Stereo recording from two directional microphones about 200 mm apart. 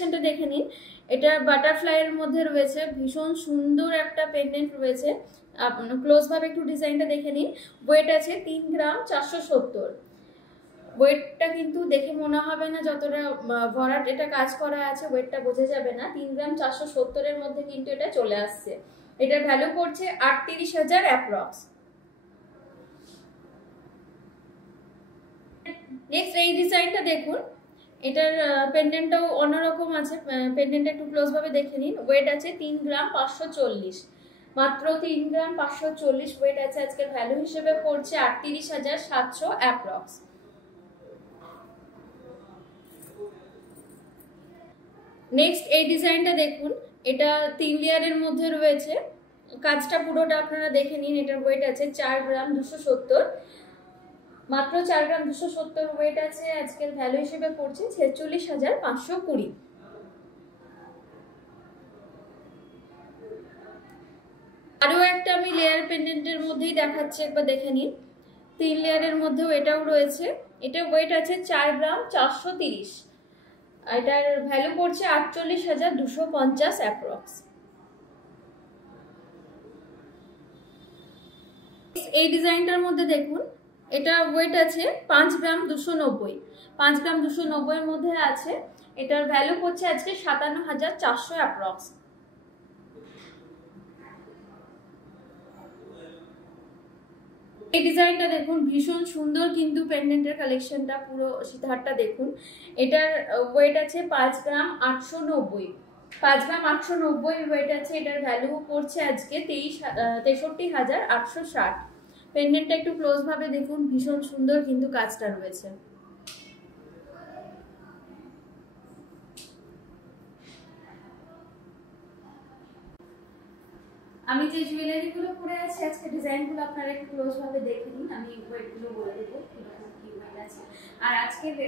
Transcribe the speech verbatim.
এটা দেখে নিন, এটা বাটারফ্লাইয়ের মধ্যে রয়েছে, ভীষণ সুন্দর একটা পেন্ডেন্ট রয়েছে। আপনার ক্লোজ ভাবে একটু ডিজাইনটা দেখে নিন। ওয়েট আছে তিন গ্রাম চারশো সত্তর। ওয়েটটা কিন্তু দেখে মনে হবে না যতটা ভরাট এটা কাজ করা আছে, ওয়েটটা বোঝা যাবে না। তিন গ্রাম চারশো সত্তরের মধ্যে কিন্তু এটা চলে আসছে। এটার ভ্যালু পড়ছে আটত্রিশ হাজার অ্যাপ্রক্স। নেক্সট এই ডিজাইনটা দেখুন, এটার পেন্ডেন্টটাও অন্যরকম আছে। পেন্ডেন্টটা একটু ক্লোজ ভাবে দেখে নিন। ওয়েট আছে তিন গ্রাম পাঁচশো চল্লিশ, মাত্র তিন গ্রাম পাঁচশো চল্লিশ ওয়েট আছে। আজকের ভ্যালু হিসেবে পড়ছে আটত্রিশ হাজার সাতশো অ্যাপ্রক্স। নেক্সট এই ডিজাইনটা দেখুন, এটা তিন লেয়ারের মধ্যে রয়েছে। কাজটা পুরোটা আপনারা দেখে নিন। এটার ওয়েট আছে চার গ্রাম দুশো সত্তর, মাত্র চার গ্রাম দুশো সত্তর ওয়েট আছে। আজকের ভ্যালু হিসেবে পড়ছে ছেচল্লিশ হাজার পাঁচশো কুড়ি। আরো একটা আমি লেয়ার পেন্ডেন্টের মধ্যেই দেখাচ্ছি, একবার দেখে নিন। তিন লেয়ারের মধ্যেও এটাও রয়েছে। এটা ওয়েট আছে চার গ্রাম চারশো তিরিশ, এটার ভ্যালু পড়ছে আটচল্লিশ হাজার দুশো পঞ্চাশ অ্যাপ্রক্স। এই ডিজাইনটার মধ্যে দেখুন, এটা ওয়েট আছে পাঁচ গ্রাম দুশো নব্বই, পাঁচ গ্রাম দুশো নব্বই এর মধ্যে আছে। এটার ভ্যালু পড়ছে আজকে সাতান্ন হাজার চারশো অ্যাপ্রক্স। এই ডিজাইনটা দেখুন, ভীষণ সুন্দর কিন্তু পেন্ডেন্টের কালেকশনটা, পুরো সিতাহারটা দেখুন। এটার ওয়েট আছে পাঁচ গ্রাম আটশো নব্বই, পাঁচ গ্রাম আটশো নব্বই ওয়েট আছে। এটার ভ্যালু পড়ছে আজকে তেইশ তেষট্টি হাজার আটশো ষাট। পেন্ডেন্টটা একটু ক্লোজ ভাবে দেখুন, ভীষণ সুন্দর কিন্তু কাজটা রয়েছে। আমি যে জুয়েলারি গুলো পরে আছি আজকে ডিজাইন গুলো আপনারা একটু ক্লোজ ভাবে দেখে নিন। আমি ওয়েট গুলো বলে দেবো কিরকম কি ওয়েট আছে। আর আজকে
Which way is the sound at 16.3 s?
60° left (ahead or behind).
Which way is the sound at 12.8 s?
70° left (ahead or behind).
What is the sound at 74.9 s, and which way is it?
A woman's voice, 65° left (ahead or behind).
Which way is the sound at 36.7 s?
60° left (ahead or behind).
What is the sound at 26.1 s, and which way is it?
Female singing, 60° left (ahead or behind).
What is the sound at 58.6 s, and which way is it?
A woman's voice, 65° left (ahead or behind).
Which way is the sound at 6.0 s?
70° left (ahead or behind).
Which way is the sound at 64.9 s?
65° left (ahead or behind).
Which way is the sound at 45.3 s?
65° left (ahead or behind).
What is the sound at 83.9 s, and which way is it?
A woman's voice, 75° left (ahead or behind).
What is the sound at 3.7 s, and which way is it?
A woman's voice, 80° left.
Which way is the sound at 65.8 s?
65° left (ahead or behind).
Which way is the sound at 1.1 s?
70° left (ahead or behind).